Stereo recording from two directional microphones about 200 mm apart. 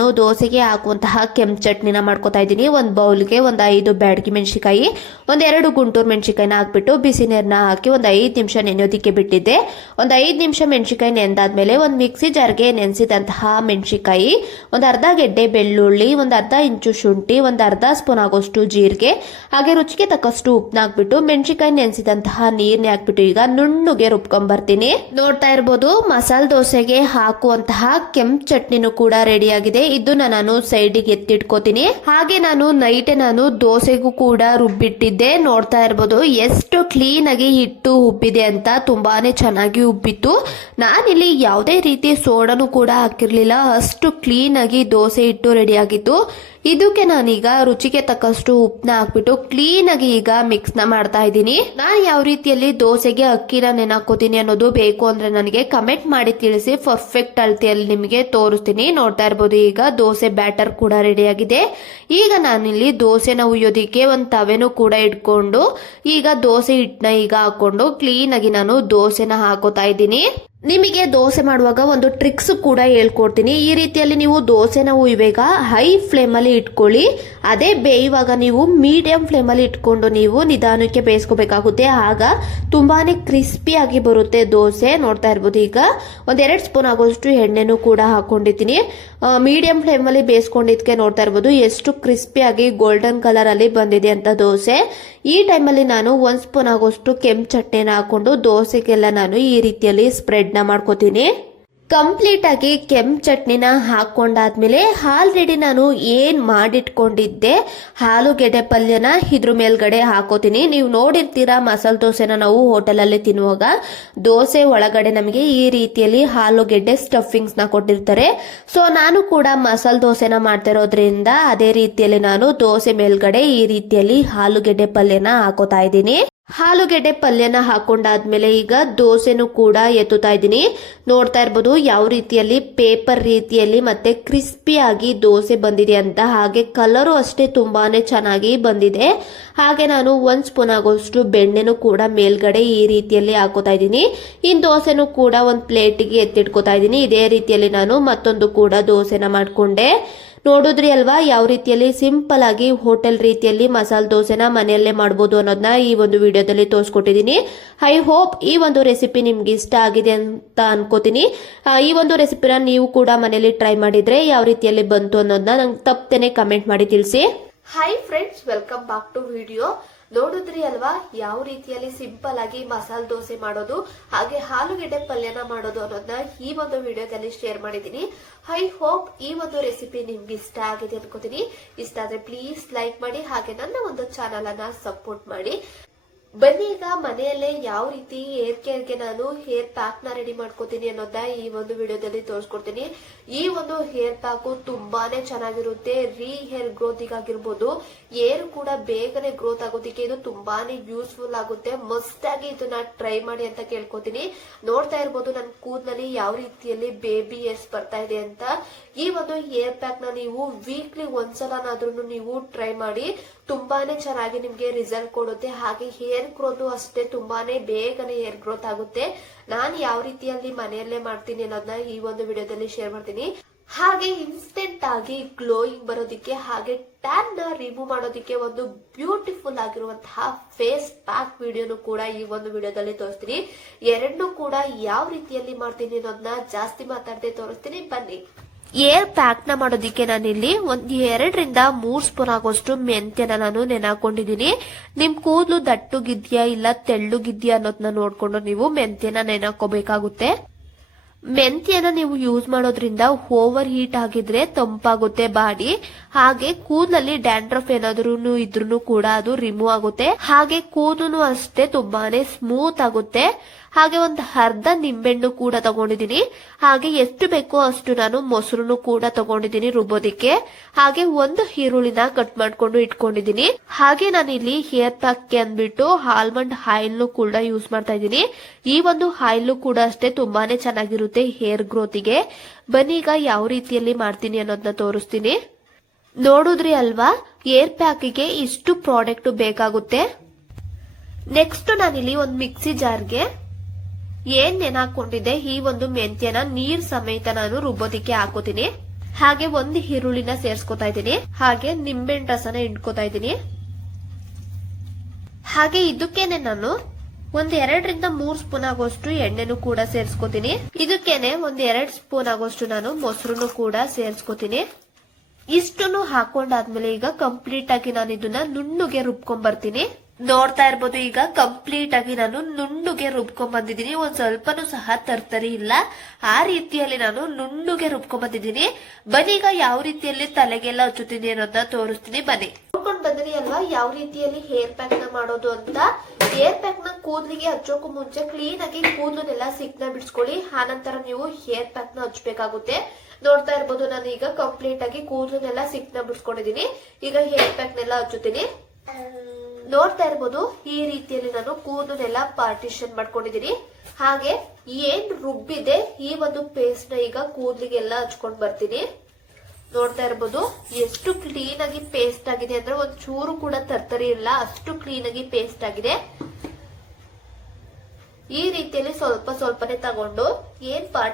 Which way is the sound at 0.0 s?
40° left (ahead or behind).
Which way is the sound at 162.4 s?
35° left (ahead or behind).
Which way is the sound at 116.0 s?
40° left (ahead or behind).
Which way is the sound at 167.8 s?
5° left (ahead or behind).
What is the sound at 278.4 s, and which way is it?
A woman's voice, centre (ahead or behind).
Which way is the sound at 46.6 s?
45° left (ahead or behind).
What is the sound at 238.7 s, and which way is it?
A woman's voice, 5° right (ahead or behind).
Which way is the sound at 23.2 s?
35° left (ahead or behind).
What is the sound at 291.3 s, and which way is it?
A woman's voice, 5° left (ahead or behind).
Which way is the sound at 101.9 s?
45° left (ahead or behind).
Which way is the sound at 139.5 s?
35° left (ahead or behind).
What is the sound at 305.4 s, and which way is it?
A woman's voice, centre (ahead or behind).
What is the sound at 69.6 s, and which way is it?
A woman's voice, 40° left (ahead or behind).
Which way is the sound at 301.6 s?
5° left (ahead or behind).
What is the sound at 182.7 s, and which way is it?
A woman's voice, 5° left (ahead or behind).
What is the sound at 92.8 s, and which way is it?
A woman's voice, 35° left (ahead or behind).